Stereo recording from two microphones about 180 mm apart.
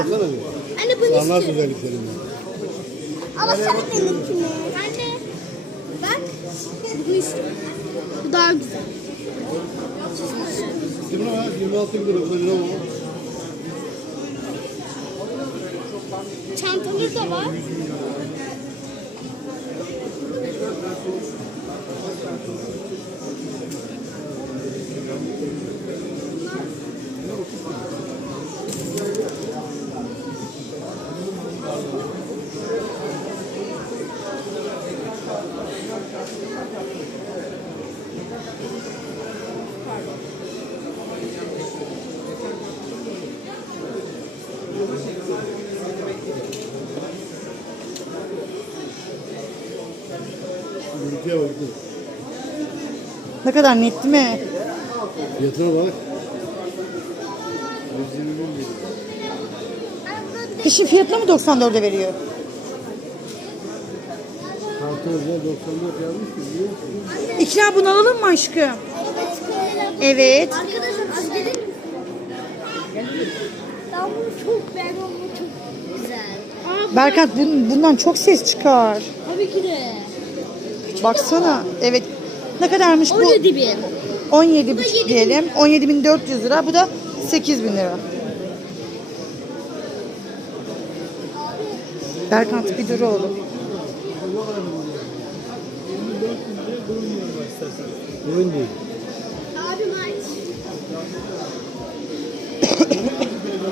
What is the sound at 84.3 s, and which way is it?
A woman's voice, 10° right (ahead or behind).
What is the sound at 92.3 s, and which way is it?
Speech, 5° right (ahead or behind).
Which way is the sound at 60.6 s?
25° right (ahead or behind).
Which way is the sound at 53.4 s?
20° right (ahead or behind).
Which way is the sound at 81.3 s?
5° left (ahead or behind).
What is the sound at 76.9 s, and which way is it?
Speech, centre (ahead or behind).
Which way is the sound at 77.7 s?
20° right (ahead or behind).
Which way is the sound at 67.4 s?
Centre (ahead or behind).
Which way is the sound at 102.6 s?
5° right (ahead or behind).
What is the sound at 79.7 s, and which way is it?
A woman's voice, 30° left (ahead or behind).